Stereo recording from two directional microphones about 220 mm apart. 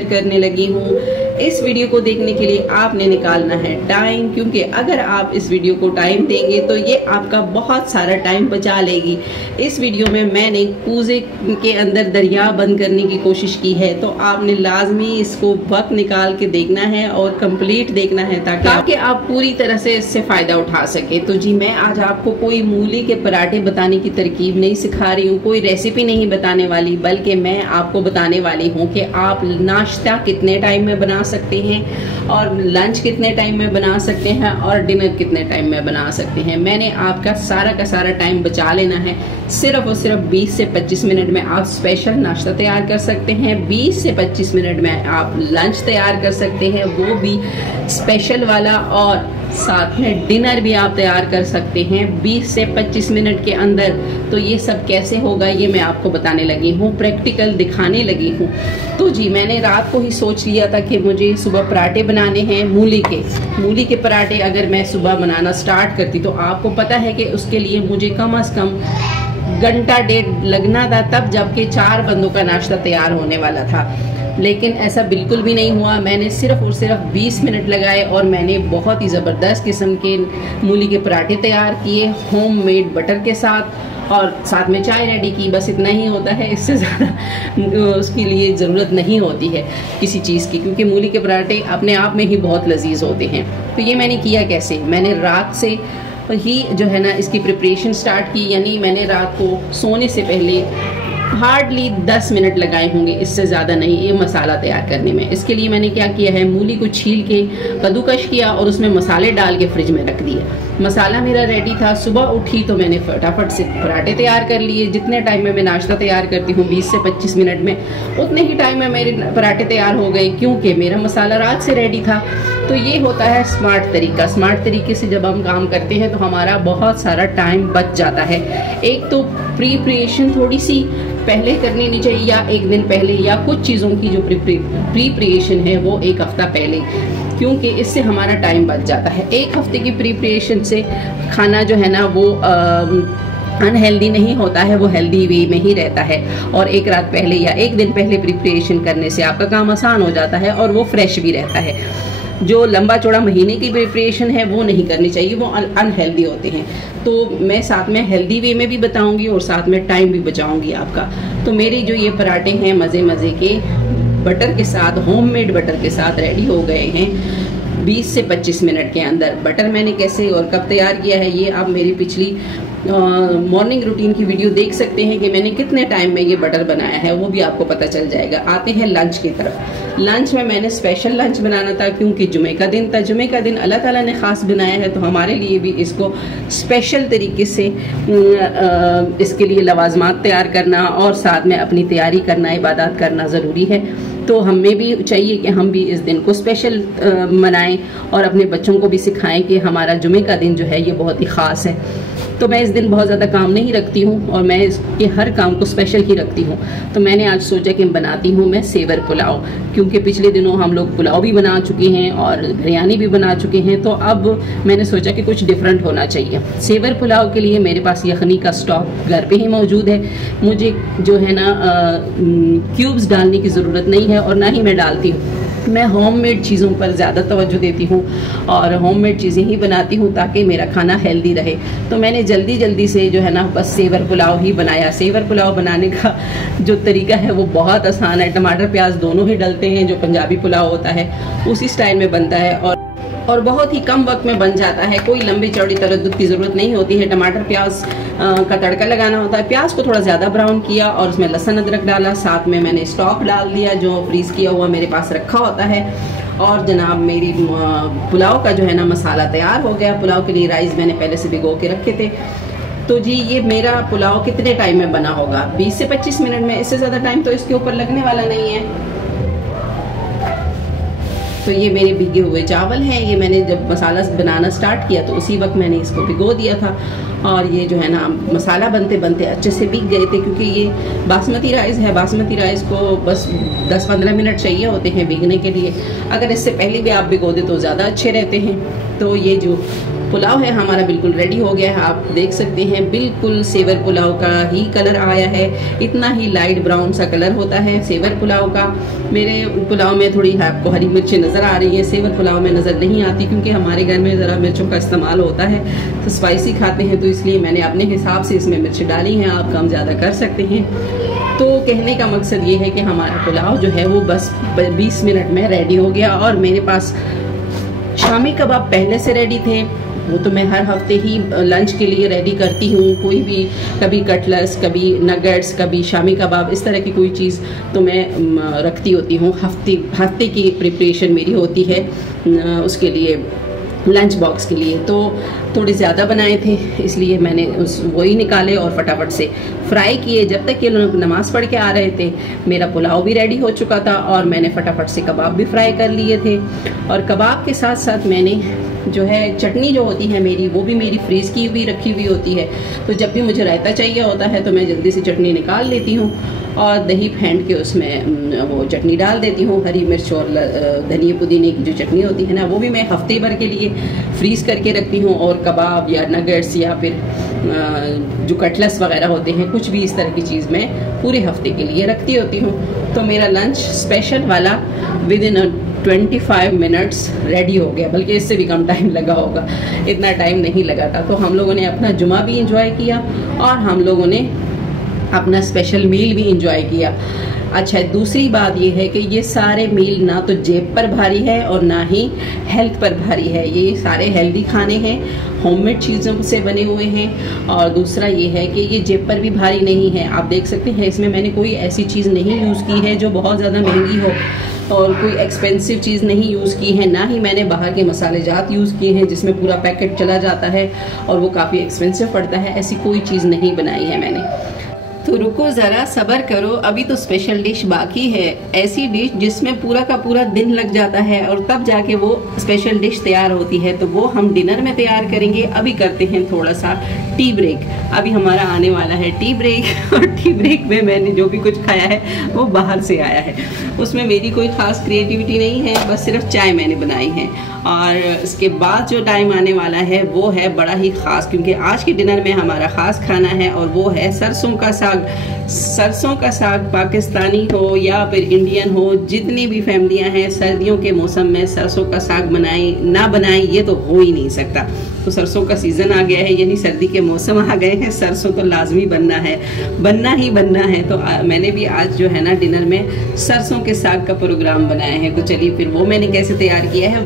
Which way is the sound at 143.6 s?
5° left (ahead or behind).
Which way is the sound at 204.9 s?
10° left (ahead or behind).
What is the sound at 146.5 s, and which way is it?
A woman's voice, 10° left (ahead or behind).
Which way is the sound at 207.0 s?
10° left (ahead or behind).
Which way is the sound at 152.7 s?
10° left (ahead or behind).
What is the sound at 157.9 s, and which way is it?
A woman's voice, 55° left (ahead or behind).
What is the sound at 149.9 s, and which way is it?
A woman's voice, 10° left (ahead or behind).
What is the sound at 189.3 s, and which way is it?
Speech, 5° left (ahead or behind).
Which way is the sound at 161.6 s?
60° left (ahead or behind).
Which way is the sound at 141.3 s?
5° left (ahead or behind).